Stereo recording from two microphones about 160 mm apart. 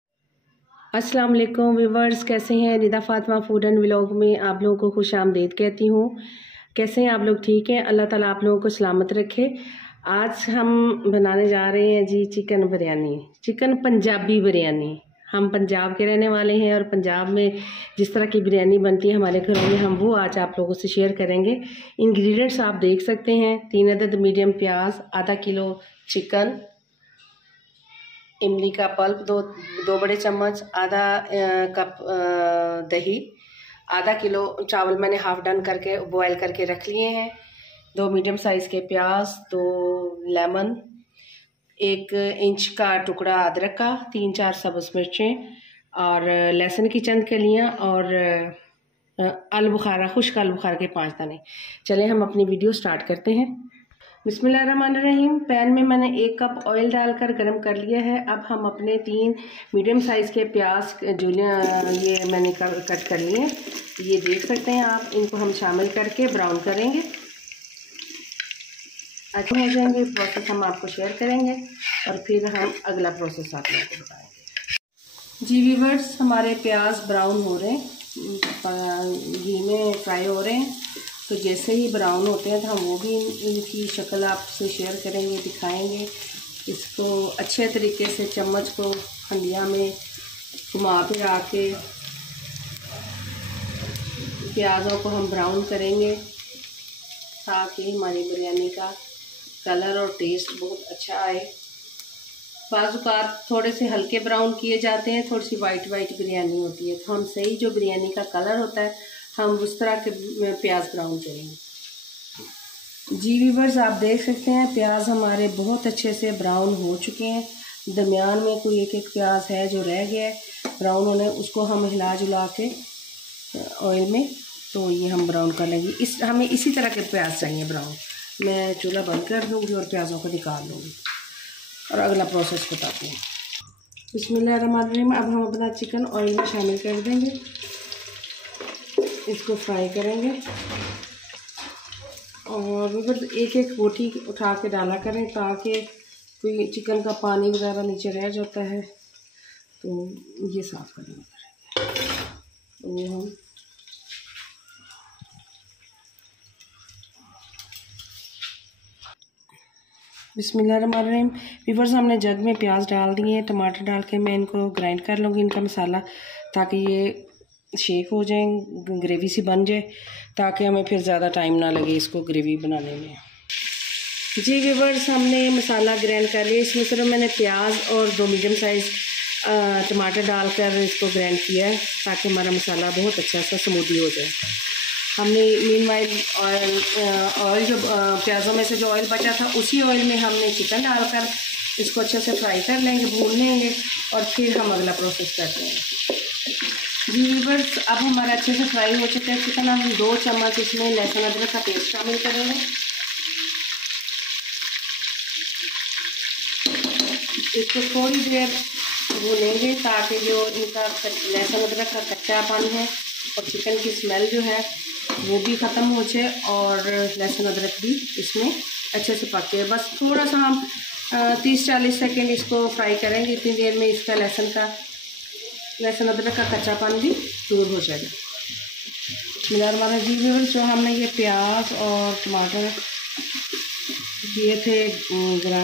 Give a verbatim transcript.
अस्सलाम वालेकुम व्यूवर्स, कैसे हैं। Nida Fatima food and vlog में आप लोगों को खुश आमदीद कहती हूँ। कैसे हैं आप लोग? ठीक हैं, अल्लाह ताला आप लोगों को सलामत रखे। आज हम बनाने जा रहे हैं जी चिकन बिरयानी, चिकन पंजाबी बिरयानी। हम पंजाब के रहने वाले हैं और पंजाब में जिस तरह की बिरयानी बनती है हमारे घरों में, हम वो आज आप लोगों से शेयर करेंगे। इंग्रेडिएंट्स आप देख सकते हैं, तीन अदद मीडियम प्याज, आधा किलो चिकन, इमली का पल्प दो दो बड़े चम्मच, आधा कप दही, आधा किलो चावल मैंने हाफ डन करके बॉयल करके रख लिए हैं, दो मीडियम साइज़ के प्याज, दो लेमन, एक इंच का टुकड़ा अदरक का, तीन चार सब्ज़ मिर्चें और लहसुन की चंद कलियाँ और आलू बुखारा, खुश्क आलू बुखारा के पाँच दाने। चलें हम अपनी वीडियो स्टार्ट करते हैं। बिस्मिल्लाहिर्रहमानिर्रहीम। पैन में मैंने एक कप ऑयल डालकर गरम कर लिया है। अब हम अपने तीन मीडियम साइज़ के प्याज जूलियाँ ये मैंने कट कर लिए, ये देख सकते हैं आप। इनको हम शामिल करके ब्राउन करेंगे, अच्छे हो जाएंगे। प्रोसेस हम आपको शेयर करेंगे और फिर हम अगला प्रोसेस आप लोगों को बताएंगे। जी व्यूअर्स, हमारे प्याज ब्राउन हो रहे हैं, घी में फ्राई हो रहे हैं। तो जैसे ही ब्राउन होते हैं तो हम वो भी इनकी शक्ल आपसे शेयर करेंगे, दिखाएंगे। इसको अच्छे तरीके से चम्मच को हंडिया में घुमा फिरा के प्याज़ों को हम ब्राउन करेंगे ताकि हमारी बिरयानी का कलर और टेस्ट बहुत अच्छा आए। बाज़ थोड़े से हल्के ब्राउन किए जाते हैं, थोड़ी सी वाइट वाइट बिरयानी होती है, तो हम सही जो बिरयानी का कलर होता है हम उस तरह के प्याज ब्राउन करेंगे। जी व्यूअर्स, आप देख सकते हैं प्याज हमारे बहुत अच्छे से ब्राउन हो चुके हैं। दरमियान में कोई एक एक प्याज है जो रह गया है ब्राउन होने, उसको हम हिला जुला के ऑयल में, तो ये हम ब्राउन कर लेंगे। इस हमें इसी तरह के प्याज चाहिए ब्राउन। मैं चूल्हा बंद कर दूँगी और प्याज़ों को निकाल लूँगी और अगला प्रोसेस बताती हूँ। बिस्मिल्लाहिर्रहमानिर्रहीम। अब हम अपना चिकन ऑयल में शामिल कर देंगे, इसको फ्राई करेंगे और उधर एक एक बोटी उठा के डाला करें ताकि कोई चिकन का पानी वगैरह नीचे रह जाता है तो ये साफ़ करना पड़ेगा। तो ये हम बिस्मिल्लाहिर्रहमानिर्रहीम। व्यूअर्स, हमने जग में प्याज डाल दिए हैं, टमाटर डाल के मैं इनको ग्राइंड कर लूँगी, इनका मसाला, ताकि ये शेक हो जाए, ग्रेवी सी बन जाए, ताकि हमें फिर ज़्यादा टाइम ना लगे इसको ग्रेवी बनाने में। जी व्यूअर्स, हमने मसाला ग्राइंड कर लिया। इसमें सिर्फ मैंने प्याज और दो मीडियम साइज़ टमाटर डालकर इसको ग्राइंड किया है ताकि हमारा मसाला बहुत अच्छा सा स्मूदी हो जाए। हमने मीनवाइल ऑयल ऑयल जो प्याज़ों में से जो ऑयल बचा था उसी ऑयल में हमने चिकन डालकर इसको अच्छे से फ्राई कर लेंगे, भून लेंगे और फिर हम अगला प्रोसेस करते हैं। जी व्यूअर्स, अब हमारा अच्छे से फ्राई हो चुका है चिकन। हम दो चम्मच इसमें लहसुन अदरक का पेस्ट शामिल करेंगे, इसको थोड़ी देर भूनेंगे ताकि जो इनका लहसुन अदरक का कच्चापन है और चिकन की स्मेल जो है वो भी ख़त्म हो जाए और लहसुन अदरक भी इसमें अच्छे से पके। बस थोड़ा सा हम तीस चालीस सेकेंड इसको फ्राई करेंगे, इतनी देर में इसका लहसुन का लहसुन अदरक का कच्चापन भी दूर हो जाएगा। हमारा जी व्यूअर्स, जो हमने ये प्याज और टमाटर किए थे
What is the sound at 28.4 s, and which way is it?
Speech, 25° left (ahead or behind).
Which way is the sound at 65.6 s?
50° left (ahead or behind).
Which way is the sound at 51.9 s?
25° left (ahead or behind).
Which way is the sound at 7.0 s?
30° left (ahead or behind).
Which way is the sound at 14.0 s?
25° left (ahead or behind).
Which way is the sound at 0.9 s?
20° left (ahead or behind).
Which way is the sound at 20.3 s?
25° left (ahead or behind).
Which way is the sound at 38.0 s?
35° left (ahead or behind).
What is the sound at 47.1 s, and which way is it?
A woman's voice, 50° left (ahead or behind).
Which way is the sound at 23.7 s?
35° left (ahead or behind).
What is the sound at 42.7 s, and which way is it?
A woman's voice, 30° left (ahead or behind).